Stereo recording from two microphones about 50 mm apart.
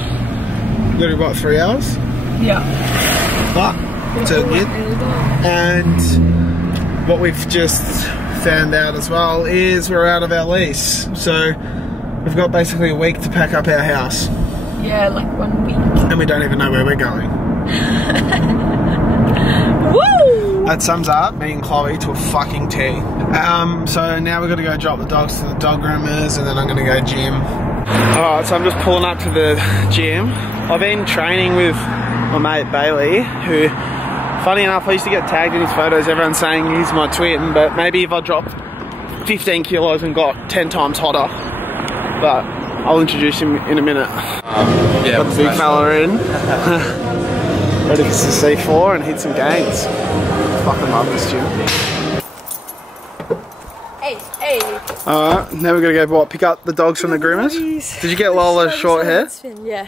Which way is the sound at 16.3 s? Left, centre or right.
Centre.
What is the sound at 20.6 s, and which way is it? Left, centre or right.
Speech, centre.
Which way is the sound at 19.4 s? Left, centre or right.
Right.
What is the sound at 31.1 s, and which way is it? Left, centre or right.
Speech, centre.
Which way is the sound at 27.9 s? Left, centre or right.
Right.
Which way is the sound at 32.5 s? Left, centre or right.
Left.